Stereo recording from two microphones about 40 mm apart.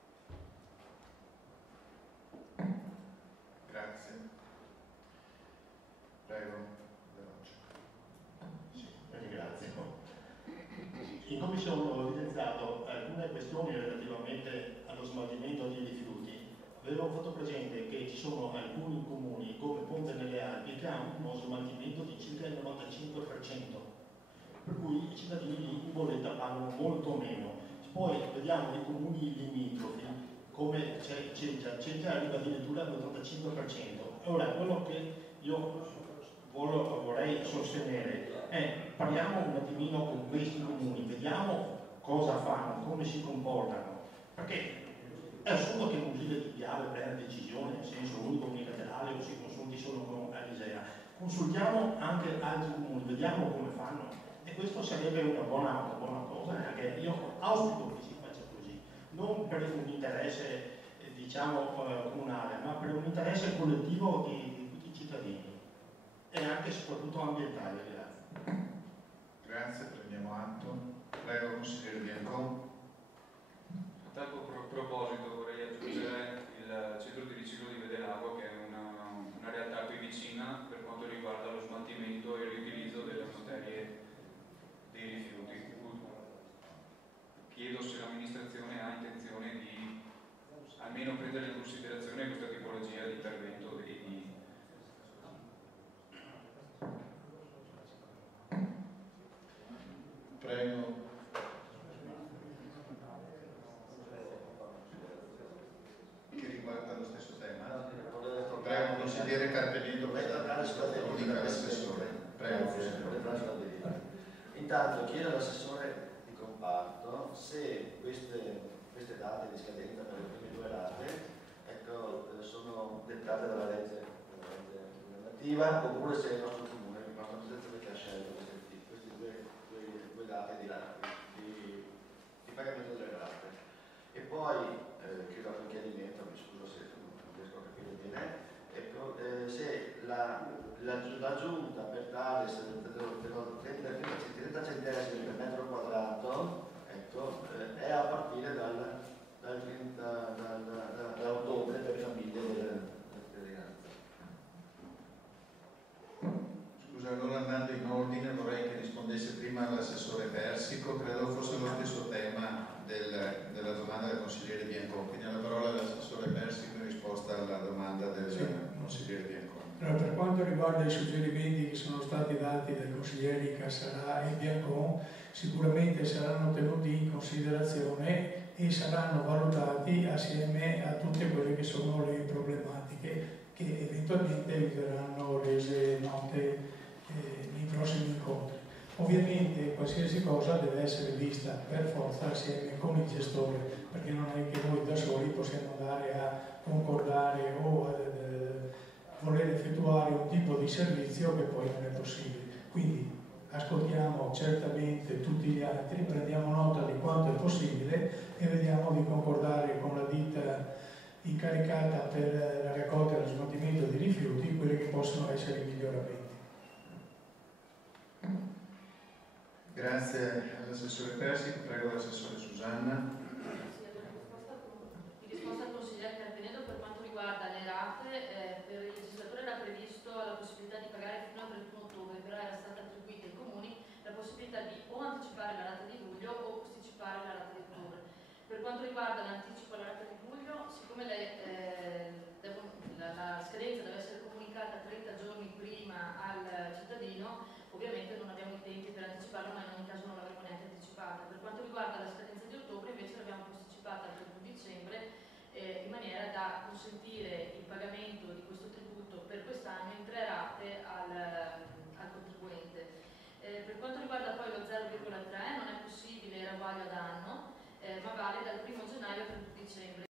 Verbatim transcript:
Grazie. Prego, veloce. Sì, ringrazio. In commissione ho evidenziato alcune questioni relativamente allo smaltimento di rifiuti. Avevo fatto presente che ci sono alcuni comuni, come Ponte nelle Alpi, che hanno uno smaltimento di circa il novantacinque per cento, per cui i cittadini lì in bolletta pagano molto meno. Poi vediamo i comuni limitrofi, come c'è Ceggia, Ceggia arriva addirittura all'ottantacinque per cento. Ora, quello che io vorrei sostenere è, parliamo un attimino con questi comuni, vediamo cosa fanno, come si comportano, perché è assurdo che un consiglio di Piave prenda decisione in senso unico unilaterale o si consulti solo con Alisea. Consultiamo anche altri comuni, vediamo come fanno, e questo sarebbe una buona, una buona cosa, perché io auspico che si faccia così, non per un interesse eh, diciamo eh, comunale, ma per un interesse collettivo di, di tutti i cittadini e anche e soprattutto ambientale. Grazie. Grazie, prendiamo atto. Prego, consigliere Biancon. A tal proposito vorrei aggiungere il centro di riciclo di Vedelagua, che è una, una realtà qui vicina per quanto riguarda lo smaltimento e il riutilizzo delle materie dei rifiuti. Chiedo se l'amministrazione ha intenzione di almeno prendere in considerazione questa tipologia di intervento dei... Prego. Che riguarda lo stesso tema. Prego, consigliere Carpellino, Prego, intanto chiedo all'assessore di comparto se queste, queste date di scadenza per le prime due rate ecco, sono dettate dalla legge, dalla legge governativa, oppure se è il nostro comune, il nostro amministrazione che ha scelto queste, queste due, due, due date di, di, di pagamento delle rate. E poi, eh, chiedo anche un chiarimento, mi scuso se non riesco a capire bene, ecco, eh, se la, la, la giunta per dare trenta centesimi per metro quadrato ecco, eh, è a partire dal, dal, dal, dal, dal, da ottobre per le famiglie della cittadinanza. Scusa, allora andando in ordine vorrei che rispondesse prima l'assessore Persico, credo fosse lo stesso tema del, della domanda del consigliere Biancon, quindi alla parola l'assessore Persico in risposta alla domanda del sì. consigliere Biancon. Allora, per quanto riguarda i suggerimenti che sono stati dati dai consiglieri Cassarà e Biancon, sicuramente saranno tenuti in considerazione e saranno valutati assieme a tutte quelle che sono le problematiche che eventualmente vi verranno rese note eh, nei prossimi incontri. Ovviamente qualsiasi cosa deve essere vista per forza assieme con il gestore, perché non è che noi da soli possiamo andare a concordare o a eh, voler effettuare un tipo di servizio che poi non è possibile. Quindi ascoltiamo certamente tutti gli altri, prendiamo nota di quanto è possibile e vediamo di concordare con la ditta incaricata per la raccolta e lo smaltimento di rifiuti quelli che possono essere i miglioramenti. Grazie all'assessore Persico, prego l'assessore Susanna. Sì, in risposta al consigliere Carpenedo per quanto riguarda le rate, eh, per il legislatore era previsto la possibilità di pagare fino al trentuno ottobre, però era stata attribuita ai comuni la possibilità di o anticipare la rata di luglio o posticipare la rata di ottobre. Per quanto riguarda l'anticipo alla rata di luglio, siccome le, eh, devo, la, la scadenza deve essere comunicata trenta giorni prima al cittadino, ovviamente non abbiamo i tempi per anticiparlo, ma in ogni caso non l'avremo neanche anticipata. Per quanto riguarda la scadenza di ottobre, invece l'abbiamo posticipata al trentuno dicembre, eh, in maniera da consentire il pagamento di questo tributo per quest'anno in tre rate al, al contribuente. Eh, per quanto riguarda poi lo zero virgola tre, non è possibile, era uguale ad anno, Eh, ma vale dal primo gennaio al trentuno dicembre.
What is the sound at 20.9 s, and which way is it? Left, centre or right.
A man's voice, centre.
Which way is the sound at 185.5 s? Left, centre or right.
Left.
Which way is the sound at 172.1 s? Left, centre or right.
Centre.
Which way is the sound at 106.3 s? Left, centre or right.
Centre.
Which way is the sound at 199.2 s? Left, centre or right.
Centre.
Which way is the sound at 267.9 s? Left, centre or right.
Centre.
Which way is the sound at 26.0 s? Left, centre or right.
Centre.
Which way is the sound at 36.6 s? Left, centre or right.
Centre.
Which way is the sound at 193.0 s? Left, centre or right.
Centre.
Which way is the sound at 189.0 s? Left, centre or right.
Centre.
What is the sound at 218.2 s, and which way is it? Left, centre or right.
Music, left.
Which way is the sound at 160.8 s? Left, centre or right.
Centre.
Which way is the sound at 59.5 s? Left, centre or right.
Centre.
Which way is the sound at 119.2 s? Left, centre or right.
Centre.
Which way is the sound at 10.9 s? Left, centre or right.
Centre.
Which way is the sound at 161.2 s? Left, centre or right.
Left.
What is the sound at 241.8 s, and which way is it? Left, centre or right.
Mantra, centre.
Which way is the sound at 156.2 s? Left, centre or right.
Centre.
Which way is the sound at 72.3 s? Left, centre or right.
Centre.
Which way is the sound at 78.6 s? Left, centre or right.
Centre.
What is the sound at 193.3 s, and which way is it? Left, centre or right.
A man's voice, centre.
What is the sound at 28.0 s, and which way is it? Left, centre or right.
A man's voice, centre.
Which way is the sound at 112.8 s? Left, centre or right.
Centre.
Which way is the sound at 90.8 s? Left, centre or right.
Centre.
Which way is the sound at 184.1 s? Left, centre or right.
Centre.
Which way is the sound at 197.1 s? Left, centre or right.
Centre.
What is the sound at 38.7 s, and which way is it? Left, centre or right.
A man's voice, centre.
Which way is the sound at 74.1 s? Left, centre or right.
Centre.